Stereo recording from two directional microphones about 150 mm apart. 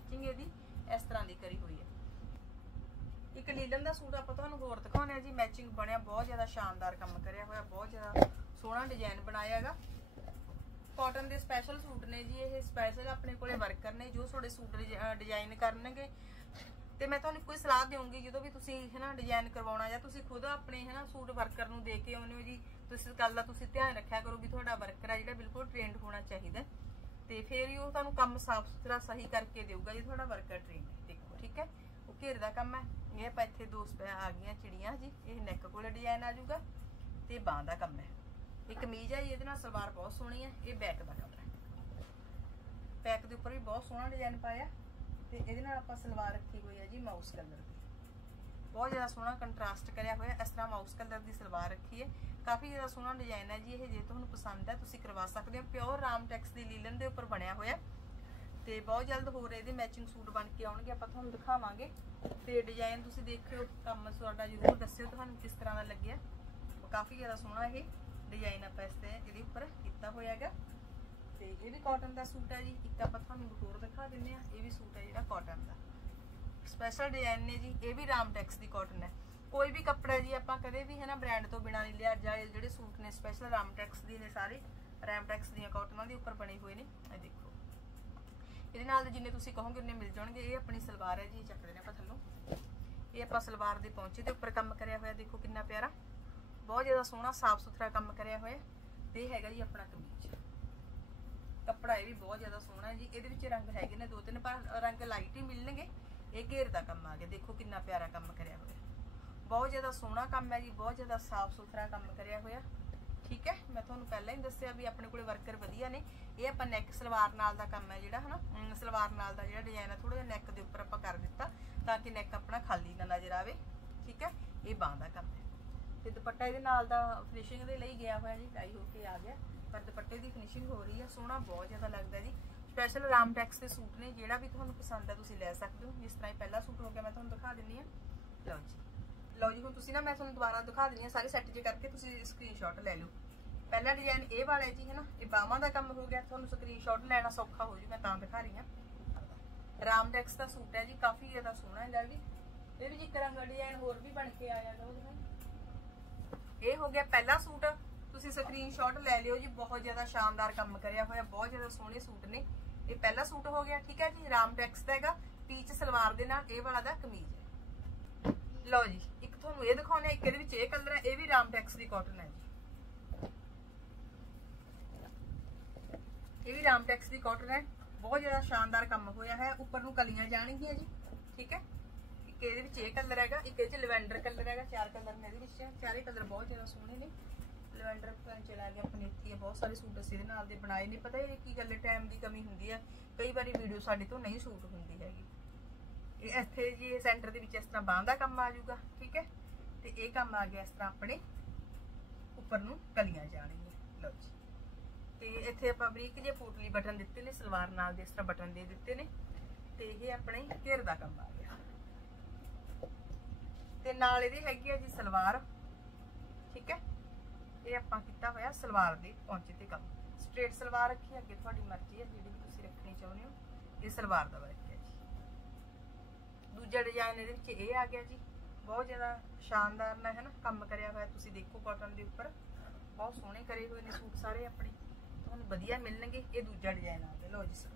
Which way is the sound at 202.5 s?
20° right (ahead or behind).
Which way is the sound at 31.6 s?
5° right (ahead or behind).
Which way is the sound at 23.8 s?
10° right (ahead or behind).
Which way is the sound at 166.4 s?
15° right (ahead or behind).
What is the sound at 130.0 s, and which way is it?
A woman's voice, 20° right (ahead or behind).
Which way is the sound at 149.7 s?
20° right (ahead or behind).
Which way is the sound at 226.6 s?
10° right (ahead or behind).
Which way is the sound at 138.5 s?
Centre (ahead or behind).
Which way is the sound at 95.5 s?
Centre (ahead or behind).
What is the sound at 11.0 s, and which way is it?
A woman's voice, 10° right (ahead or behind).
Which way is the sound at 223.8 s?
10° right (ahead or behind).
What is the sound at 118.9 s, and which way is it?
A man's voice, centre (ahead or behind).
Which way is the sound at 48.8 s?
5° left (ahead or behind).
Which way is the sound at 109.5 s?
Centre (ahead or behind).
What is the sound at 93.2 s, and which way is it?
Speech, centre (ahead or behind).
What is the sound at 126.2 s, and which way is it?
A woman's voice, 10° left (ahead or behind).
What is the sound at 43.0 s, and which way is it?
A woman's voice, centre (ahead or behind).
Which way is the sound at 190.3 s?
20° right (ahead or behind).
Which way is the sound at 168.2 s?
10° right (ahead or behind).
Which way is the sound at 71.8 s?
25° right (ahead or behind).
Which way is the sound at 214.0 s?
5° right (ahead or behind).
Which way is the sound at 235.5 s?
10° right (ahead or behind).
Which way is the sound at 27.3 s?
10° right (ahead or behind).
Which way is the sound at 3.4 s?
20° right (ahead or behind).